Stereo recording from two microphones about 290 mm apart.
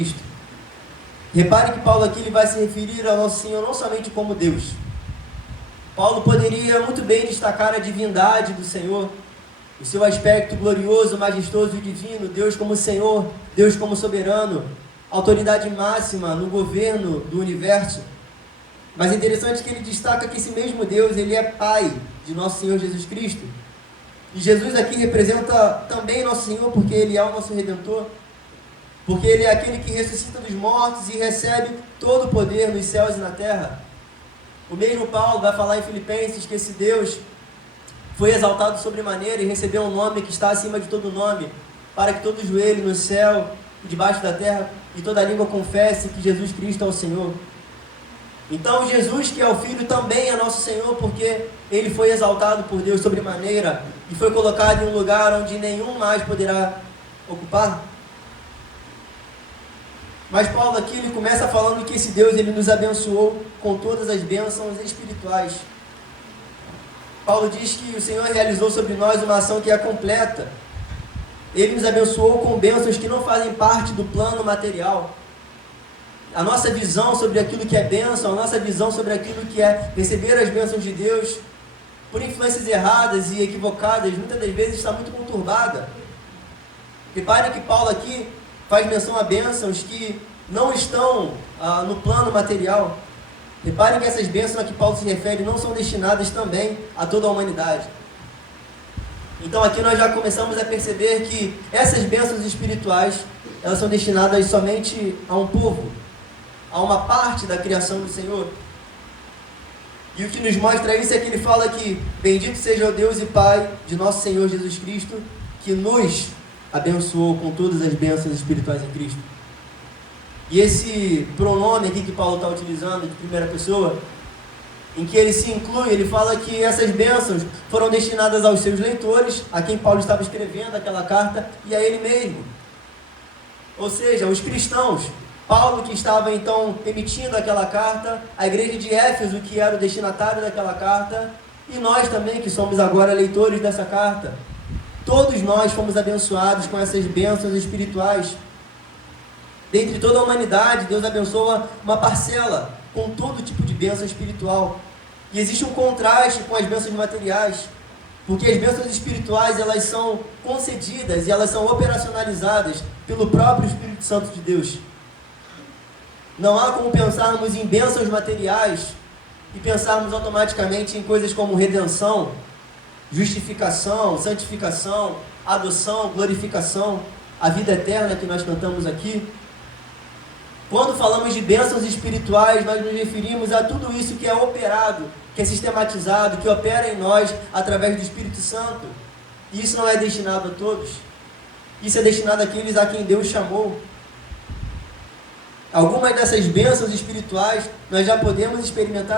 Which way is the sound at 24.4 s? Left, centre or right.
Centre.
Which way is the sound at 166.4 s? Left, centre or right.
Centre.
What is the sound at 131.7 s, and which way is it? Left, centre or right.
Speech, centre.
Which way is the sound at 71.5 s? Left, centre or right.
Centre.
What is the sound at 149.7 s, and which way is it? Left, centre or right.
A man's voice, centre.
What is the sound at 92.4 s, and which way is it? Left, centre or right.
A man's voice, centre.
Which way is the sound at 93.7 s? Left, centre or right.
Centre.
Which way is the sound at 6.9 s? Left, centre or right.
Centre.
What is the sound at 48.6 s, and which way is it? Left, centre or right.
A man's voice, centre.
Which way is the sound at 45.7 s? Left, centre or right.
Centre.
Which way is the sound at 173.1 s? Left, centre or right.
Centre.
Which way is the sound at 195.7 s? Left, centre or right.
Centre.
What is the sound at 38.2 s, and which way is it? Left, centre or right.
A man's voice, centre.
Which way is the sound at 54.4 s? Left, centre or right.
Centre.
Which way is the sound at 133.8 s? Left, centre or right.
Centre.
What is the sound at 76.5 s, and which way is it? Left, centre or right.
A man's voice, centre.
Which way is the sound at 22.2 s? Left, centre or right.
Centre.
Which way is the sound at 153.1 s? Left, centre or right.
Centre.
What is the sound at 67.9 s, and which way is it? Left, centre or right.
A man's voice, centre.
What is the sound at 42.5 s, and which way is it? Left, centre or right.
A man's voice, centre.